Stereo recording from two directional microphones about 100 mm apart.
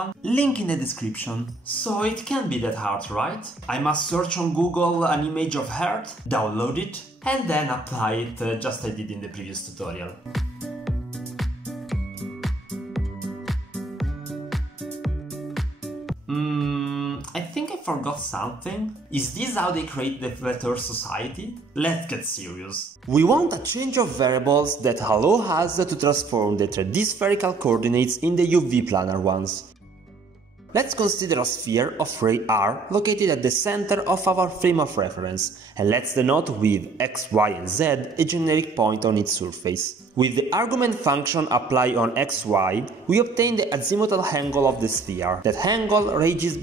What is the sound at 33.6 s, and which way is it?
A man's voice, 25° right (ahead or behind).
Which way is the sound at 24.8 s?
30° right (ahead or behind).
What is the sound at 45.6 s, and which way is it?
Speech, 40° right (ahead or behind).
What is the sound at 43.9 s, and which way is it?
A man's voice, 30° right (ahead or behind).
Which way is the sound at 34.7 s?
40° right (ahead or behind).